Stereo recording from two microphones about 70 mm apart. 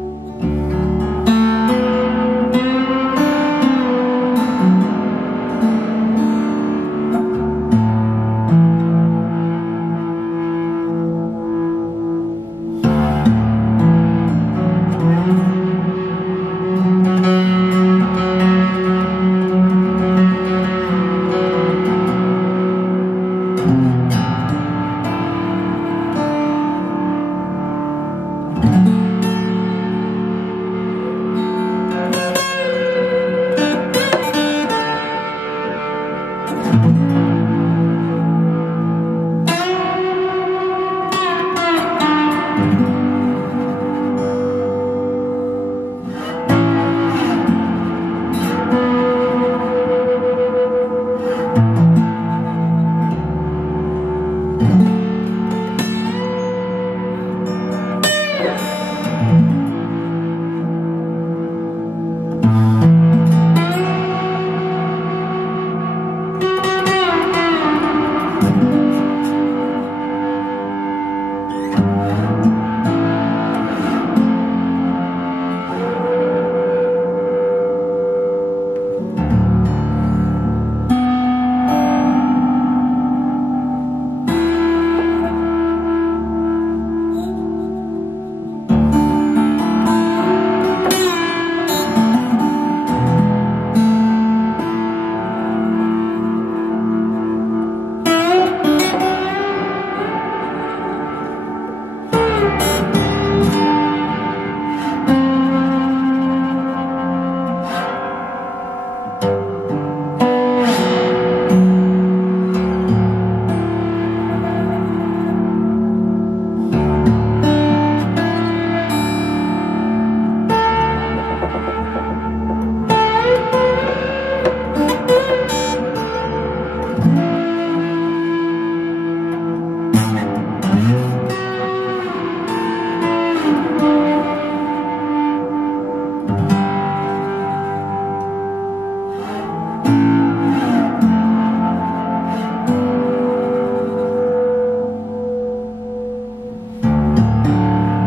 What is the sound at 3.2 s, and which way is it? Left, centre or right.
Music, left.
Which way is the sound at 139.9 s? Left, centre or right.
Right.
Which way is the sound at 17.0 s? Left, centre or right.
Left.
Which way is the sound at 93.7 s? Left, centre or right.
Right.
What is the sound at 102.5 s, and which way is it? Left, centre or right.
Music, right.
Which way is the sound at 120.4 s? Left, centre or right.
Left.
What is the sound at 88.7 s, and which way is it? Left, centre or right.
Music, left.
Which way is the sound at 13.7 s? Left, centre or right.
Left.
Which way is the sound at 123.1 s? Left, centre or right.
Left.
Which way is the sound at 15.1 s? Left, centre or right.
Left.